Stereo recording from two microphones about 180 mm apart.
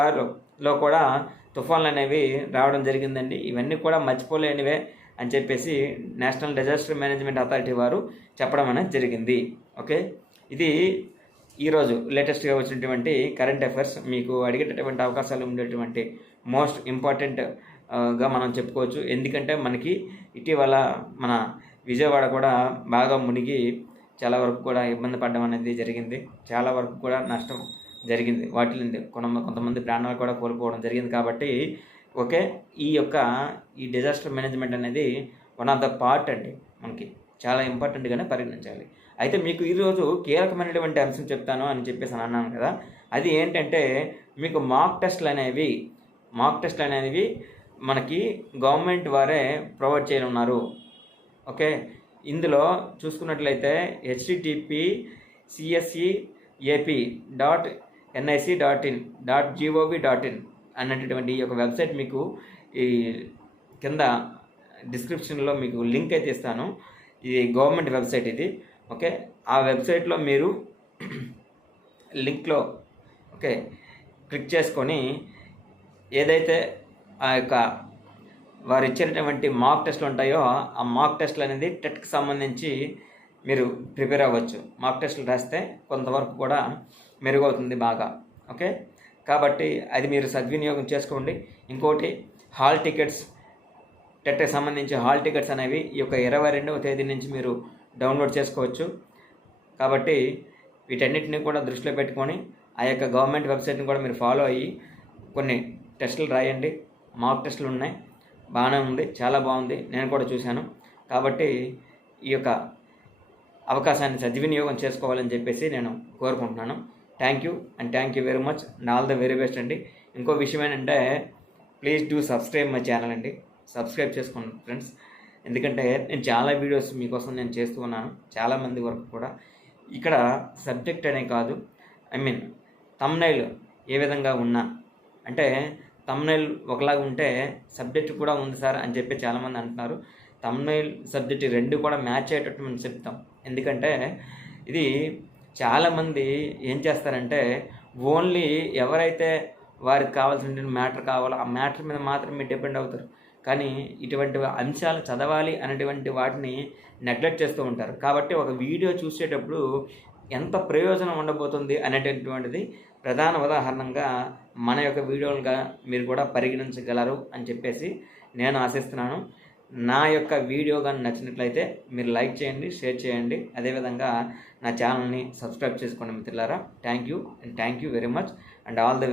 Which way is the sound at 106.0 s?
5° left (ahead or behind).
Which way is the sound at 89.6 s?
10° left (ahead or behind).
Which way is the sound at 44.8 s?
10° left (ahead or behind).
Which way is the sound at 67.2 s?
5° left (ahead or behind).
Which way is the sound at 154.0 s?
5° left (ahead or behind).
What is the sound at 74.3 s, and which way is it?
A man's voice, 5° left (ahead or behind).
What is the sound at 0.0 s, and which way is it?
Speech, 10° left (ahead or behind).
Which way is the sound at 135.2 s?
5° left (ahead or behind).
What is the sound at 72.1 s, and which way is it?
Speech, 5° left (ahead or behind).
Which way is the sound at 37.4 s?
10° left (ahead or behind).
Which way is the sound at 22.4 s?
10° left (ahead or behind).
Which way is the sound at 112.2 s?
5° left (ahead or behind).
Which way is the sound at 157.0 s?
5° left (ahead or behind).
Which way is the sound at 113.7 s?
5° left (ahead or behind).